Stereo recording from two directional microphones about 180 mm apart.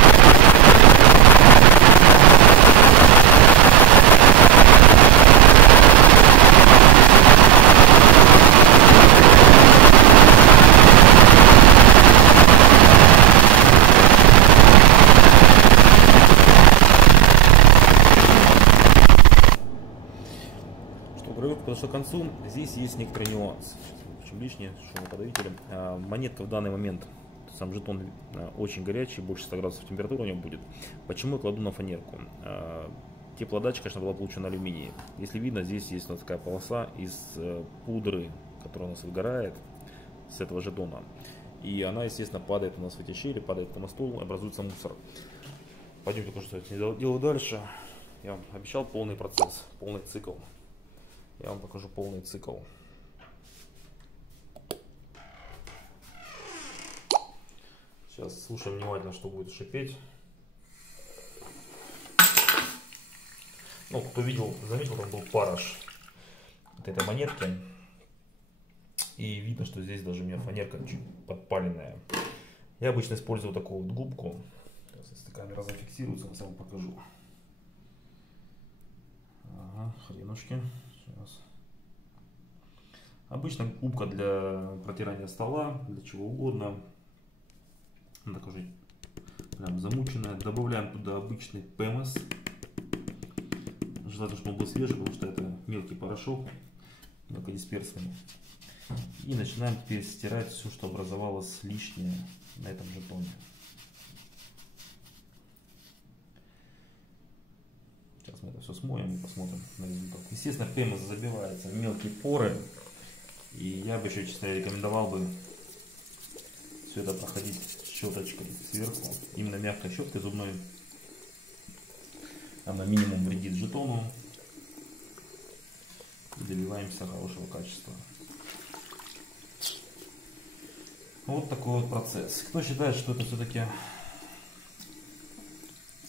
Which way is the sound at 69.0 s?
10° left (ahead or behind).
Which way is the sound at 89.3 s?
55° left (ahead or behind).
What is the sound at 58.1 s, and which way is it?
Speech, 20° left (ahead or behind).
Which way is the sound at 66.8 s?
5° left (ahead or behind).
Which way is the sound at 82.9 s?
5° left (ahead or behind).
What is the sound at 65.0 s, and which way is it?
Speech, 10° left (ahead or behind).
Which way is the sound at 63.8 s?
5° left (ahead or behind).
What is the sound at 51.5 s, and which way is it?
Speech, 10° left (ahead or behind).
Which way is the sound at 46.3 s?
5° left (ahead or behind).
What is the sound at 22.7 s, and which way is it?
Speech, 20° left (ahead or behind).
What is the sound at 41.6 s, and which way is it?
Speech, 20° left (ahead or behind).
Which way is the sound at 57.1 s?
45° right (ahead or behind).